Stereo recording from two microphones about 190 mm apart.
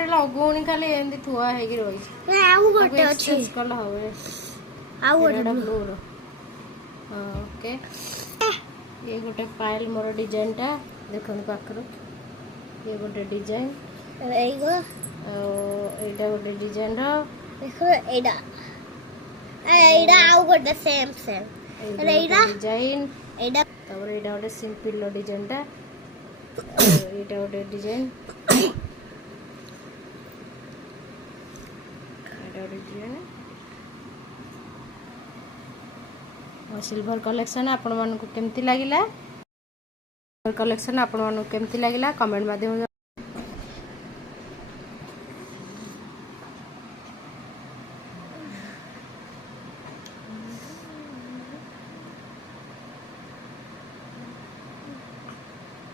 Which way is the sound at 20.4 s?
75° right (ahead or behind).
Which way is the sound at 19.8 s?
85° right.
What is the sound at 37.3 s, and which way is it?
A woman's voice, 30° left (ahead or behind).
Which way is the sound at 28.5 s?
70° right (ahead or behind).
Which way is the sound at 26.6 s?
65° right (ahead or behind).